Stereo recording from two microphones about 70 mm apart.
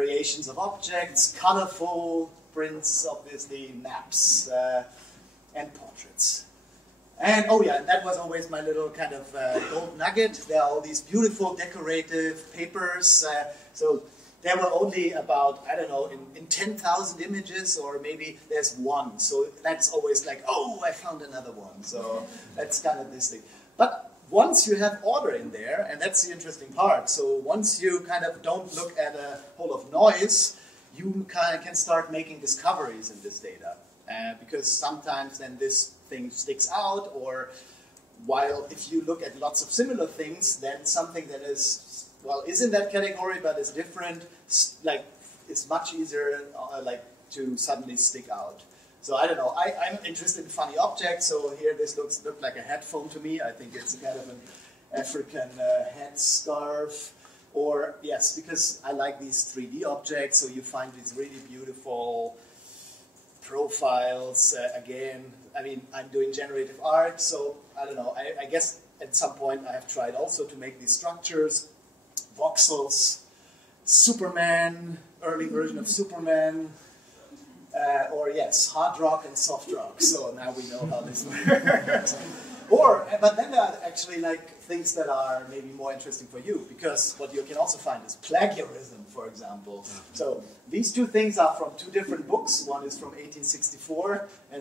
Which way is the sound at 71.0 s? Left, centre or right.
Right.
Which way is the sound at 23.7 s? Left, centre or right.
Centre.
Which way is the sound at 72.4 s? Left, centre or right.
Centre.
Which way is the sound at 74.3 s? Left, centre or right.
Right.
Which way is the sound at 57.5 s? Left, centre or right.
Centre.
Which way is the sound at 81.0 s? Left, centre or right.
Centre.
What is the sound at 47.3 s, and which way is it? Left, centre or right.
Speech, centre.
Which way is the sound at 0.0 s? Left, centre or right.
Centre.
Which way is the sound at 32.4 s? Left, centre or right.
Centre.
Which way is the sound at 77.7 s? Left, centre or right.
Centre.